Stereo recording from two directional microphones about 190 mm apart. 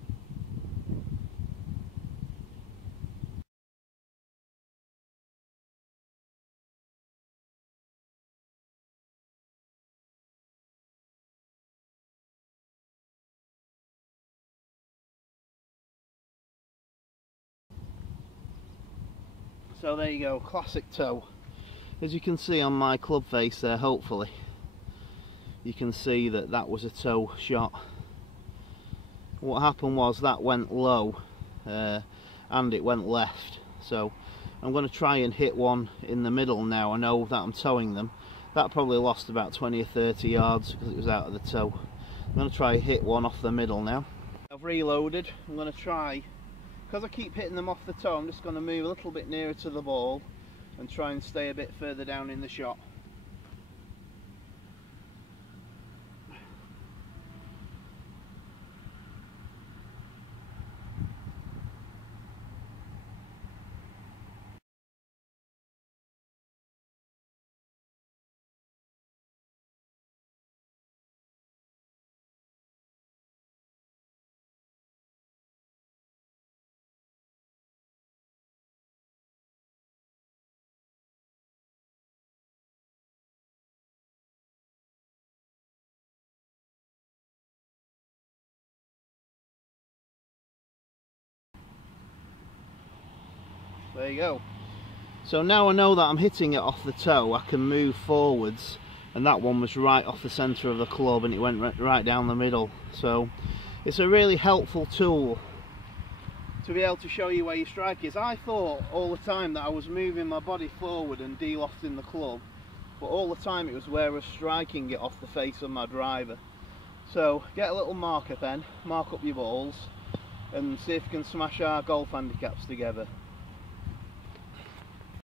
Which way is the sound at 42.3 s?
25° left (ahead or behind).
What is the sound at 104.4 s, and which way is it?
Speech, 25° left (ahead or behind).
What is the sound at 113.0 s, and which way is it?
Speech, 10° left (ahead or behind).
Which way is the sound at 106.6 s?
10° left (ahead or behind).